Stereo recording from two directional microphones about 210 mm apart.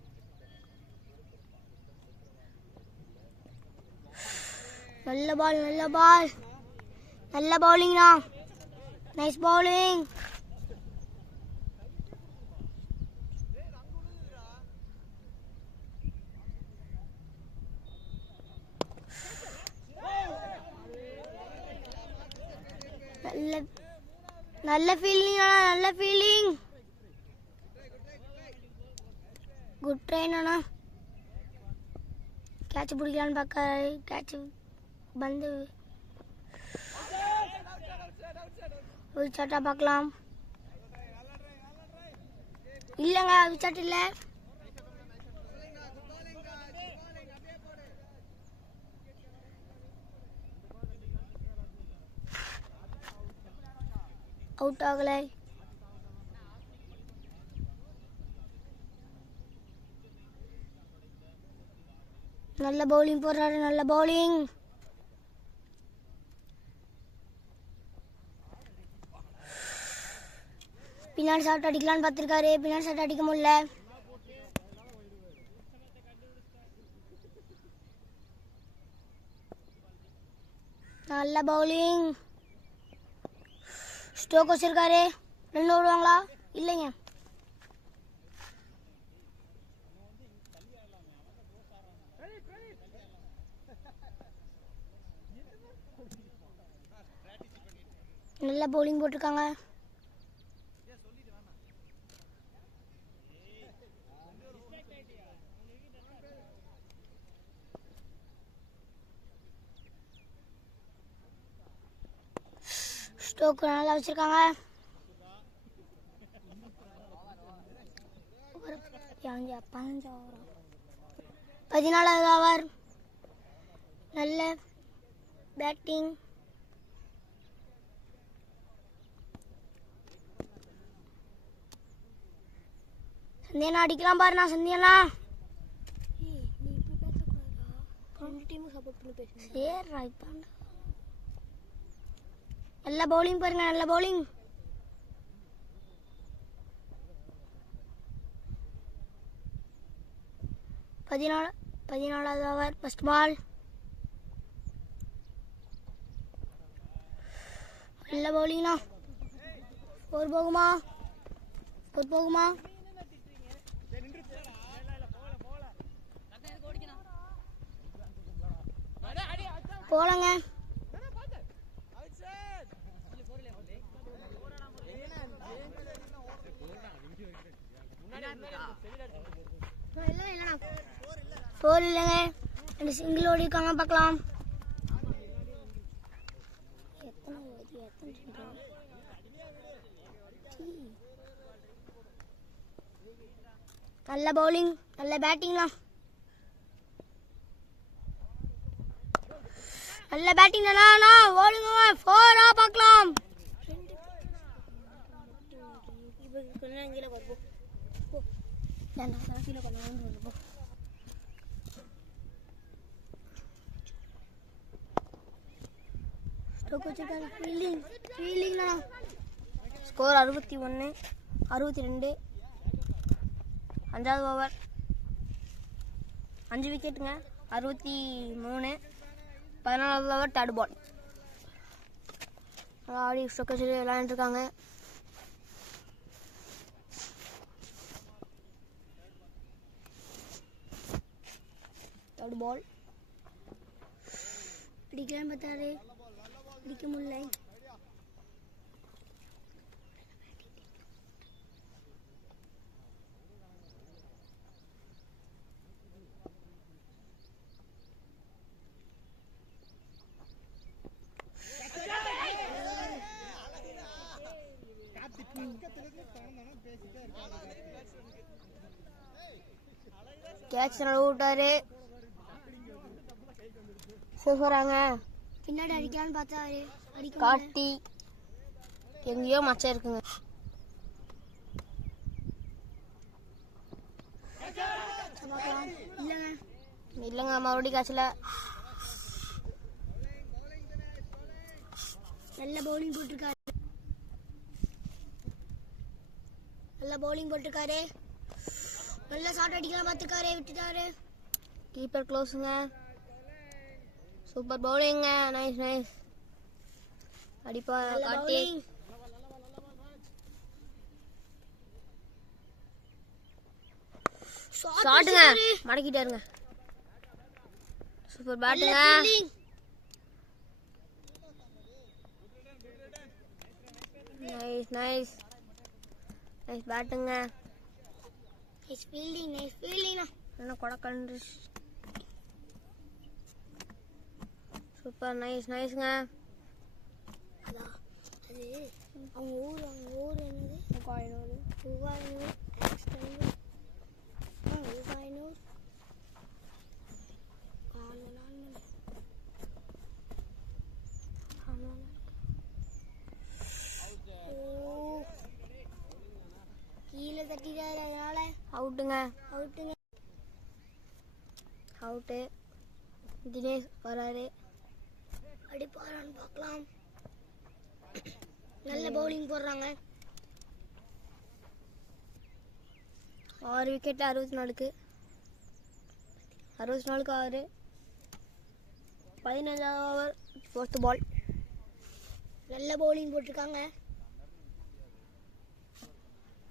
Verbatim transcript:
நல்ல பால் நல்ல பால் நல்ல பவுலிங்ண்ணா நைஸ் பவுலிங் நல்ல நல்ல ஃபீலிங் அண்ணா நல்ல ஃபீலிங் குட் ட்ரைன் அண்ணா கேட்ச் பிடிக்கலான்னு பார்க்க கேட்ச் பந்து விச்சாட்டா பார்க்கலாம் இல்லைங்க விச்சாட் இல்லை அவுட் ஆகலை நல்ல பவுலிங் போடுறாரு நல்ல பவுலிங் பின்னாடி ஷாட் அடிக்கலான்னு பார்த்துருக்காரு பின்னாடி ஷாட் அடிக்க முடியல நல்ல பவுலிங் ஸ்டோக் வச்சிருக்காரு ரெண்டு ஓடுவாங்களா இல்லைங்க நல்ல பவுலிங் போட்டிருக்காங்க ஸ்டோக் நல்லா வச்சிருக்காங்க பதினாலாவது ஓவர் நல்ல பேட்டிங் சந்தியனா அடிக்கலாம் பாருண்ணா சந்தியனா சரிடா இப்போ நல்ல பவுலிங் பாருங்க நல்ல பவுலிங் பதினாலு பதினாலாவது ஓவர் ஃபர்ஸ்ட் பால் நல்ல பவுலிங்ண்ணா ஃபோர் போகுமா ஃபோர் போகுமா போலங்க ஃபோர் இல்லைங்க ரெண்டு சிங்கிள் ஓடி இருக்காங்க பார்க்கலாம் நல்ல பவுலிங் நல்ல பேட்டிங்லாம் நல்ல பேட்டிங் தானா ஓடுங்க ஃபோரா பார்க்கலாம் இப்போ கொஞ்ச நேரம் கீழ போ போ நான் கீழ கொஞ்ச நேரம் போ ஸ்டோக் ஃபீலிங் ஃபீலிங் தானா ஸ்கோர் அறுபத்தி ஒன்று அறுபத்தி ரெண்டு அஞ்சாவது ஓவர் அஞ்சு விக்கெட்டுங்க அறுபத்தி மூணு பதினாலாவது ஓவர் தேர்ட் பால் ஆடி ஸ்டோக் வச்சு விளையாண்டுருக்காங்க தேர்ட் பால் பிடிக்கலாம் பார்த்தாரு பிடிக்க முடியல கேட்ச் விட்டாரு சொல்றாங்க பின்னாடி அடிக்கலான்னு பார்த்தாரு காட்டி எங்கேயோ மச்சம் இருக்குங்க இல்லைங்க இல்லைங்க மறுபடியும் காய்ச்சல நல்ல பவுலிங் போட்டிருக்காரு நல்ல பவுலிங் போட்டிருக்காரு நல்ல ஷாட் அடிக்கலாம் பார்த்துருக்காரு விட்டுட்டாரு கீப்பர் க்ளோஸுங்க சூப்பர் பவுலிங்க நைஸ் நைஸ் அடிப்பா காட்டி ஷாட்டுங்க மடக்கிட்டாருங்க super பேட்டுங்க nice nice nice பேட்டுங்க nice fielding nice fielding என்ன கொடக்கண்டு சூப்பர் நைஸ் நைஸ்ங்க அதா அது அவங்க ஊர் அவங்க ஊர் என்னது கோயனூர் கோயனூர் எக்ஸ்டெண்ட் ஆ கோயனூர் ஆனா ஆனா ஓ கீழ தட்டிட்டாரு அதனால அவுட்டுங்க அவுட்டுங்க அவுட்டு தினேஷ் வராரு அடிப்பாரான்னு பார்க்கலாம் நல்ல பவுலிங் போடுறாங்க ஆறு விக்கெட் அறுபத்தி நாலுக்கு அறுபத்தி நாலுக்கு ஆறு பதினஞ்சாவது ஓவர் ஃபோர்த் பால் நல்ல பவுலிங் போட்டிருக்காங்க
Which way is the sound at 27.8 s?
50° left (ahead or behind).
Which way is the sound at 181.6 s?
5° right (ahead or behind).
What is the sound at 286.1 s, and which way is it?
A woman's voice, 45° right (ahead or behind).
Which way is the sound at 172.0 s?
5° right (ahead or behind).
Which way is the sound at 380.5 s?
15° right (ahead or behind).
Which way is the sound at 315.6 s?
10° right (ahead or behind).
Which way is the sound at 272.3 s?
10° right (ahead or behind).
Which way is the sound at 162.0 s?
40° right (ahead or behind).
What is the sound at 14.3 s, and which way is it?
Boat, 10° right (ahead or behind).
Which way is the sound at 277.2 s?
15° right (ahead or behind).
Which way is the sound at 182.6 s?
5° right (ahead or behind).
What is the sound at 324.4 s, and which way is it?
Speech, 10° right (ahead or behind).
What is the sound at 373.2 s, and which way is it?
Speech, 30° right (ahead or behind).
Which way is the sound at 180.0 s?
40° right (ahead or behind).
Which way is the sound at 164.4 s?
25° left (ahead or behind).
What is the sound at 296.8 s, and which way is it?
A woman's voice, 35° right (ahead or behind).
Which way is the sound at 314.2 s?
30° right (ahead or behind).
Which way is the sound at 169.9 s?
15° right (ahead or behind).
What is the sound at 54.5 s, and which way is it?
Speech, centre (ahead or behind).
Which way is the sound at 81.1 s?
Centre (ahead or behind).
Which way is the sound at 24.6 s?
Centre (ahead or behind).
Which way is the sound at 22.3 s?
25° right (ahead or behind).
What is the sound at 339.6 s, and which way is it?
A child's voice, 30° right (ahead or behind).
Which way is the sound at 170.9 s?
Centre (ahead or behind).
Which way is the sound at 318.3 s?
Centre (ahead or behind).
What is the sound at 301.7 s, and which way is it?
Speech, 20° right (ahead or behind).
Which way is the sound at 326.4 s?
5° right (ahead or behind).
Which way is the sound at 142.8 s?
Centre (ahead or behind).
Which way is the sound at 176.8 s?
45° right (ahead or behind).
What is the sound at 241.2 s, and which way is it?
Zipper, 30° right (ahead or behind).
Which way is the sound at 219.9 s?
15° right (ahead or behind).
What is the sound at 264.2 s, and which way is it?
Bird, 20° right (ahead or behind).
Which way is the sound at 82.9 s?
Centre (ahead or behind).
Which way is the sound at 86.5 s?
Centre (ahead or behind).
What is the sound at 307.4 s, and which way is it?
Speech, 20° right (ahead or behind).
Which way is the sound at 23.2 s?
Centre (ahead or behind).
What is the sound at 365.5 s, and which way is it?
A woman's voice, 35° right (ahead or behind).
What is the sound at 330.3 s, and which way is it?
Speech, 15° right (ahead or behind).